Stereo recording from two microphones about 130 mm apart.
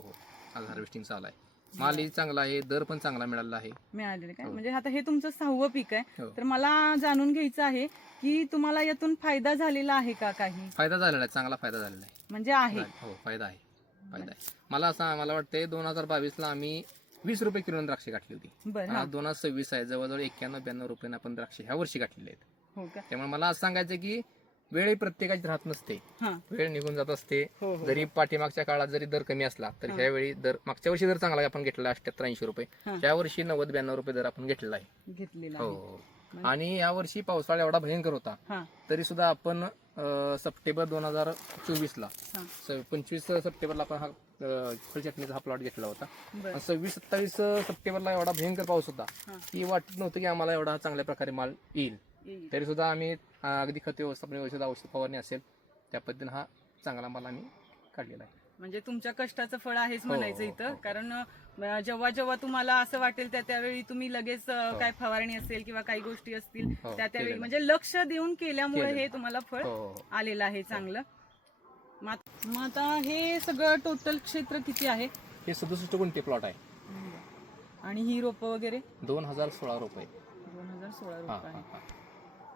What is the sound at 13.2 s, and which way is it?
Speech, 35° right (ahead or behind).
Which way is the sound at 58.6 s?
15° left (ahead or behind).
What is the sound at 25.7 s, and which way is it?
Speech, 5° right (ahead or behind).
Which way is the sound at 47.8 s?
15° right (ahead or behind).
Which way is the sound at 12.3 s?
15° left (ahead or behind).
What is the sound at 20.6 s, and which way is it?
Speech, 30° right (ahead or behind).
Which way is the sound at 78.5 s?
30° right (ahead or behind).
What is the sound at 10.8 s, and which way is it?
Speech, 30° right (ahead or behind).